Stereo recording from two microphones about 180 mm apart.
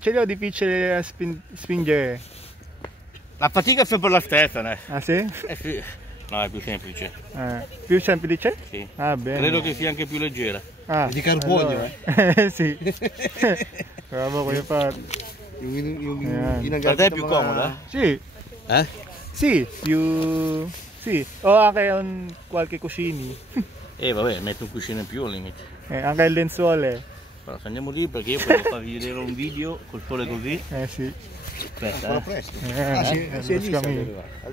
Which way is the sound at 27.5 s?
25° left (ahead or behind).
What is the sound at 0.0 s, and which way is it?
Speech, 5° right (ahead or behind).